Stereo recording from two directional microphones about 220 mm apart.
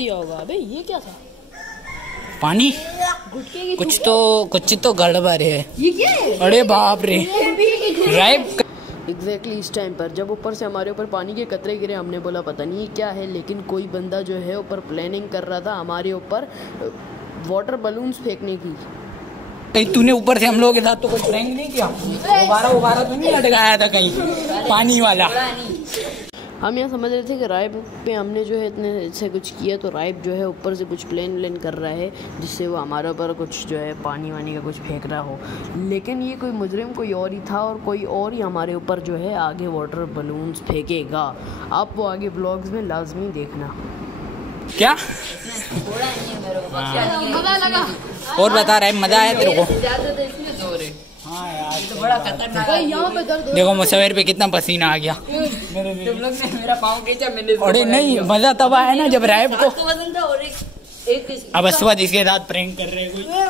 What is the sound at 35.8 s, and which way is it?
A woman's voice, 15° left (ahead or behind).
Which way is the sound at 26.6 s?
20° left (ahead or behind).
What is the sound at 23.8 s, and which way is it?
A man's voice, 20° right (ahead or behind).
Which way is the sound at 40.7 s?
25° left (ahead or behind).